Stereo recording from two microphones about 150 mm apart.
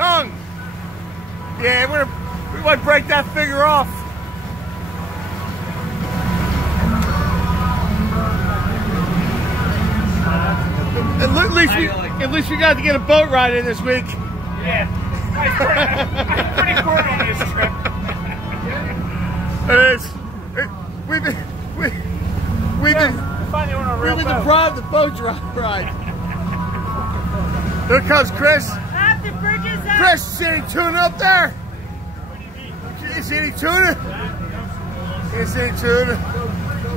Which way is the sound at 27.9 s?
20° right (ahead or behind).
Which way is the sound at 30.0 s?
25° right (ahead or behind).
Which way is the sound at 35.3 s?
20° right (ahead or behind).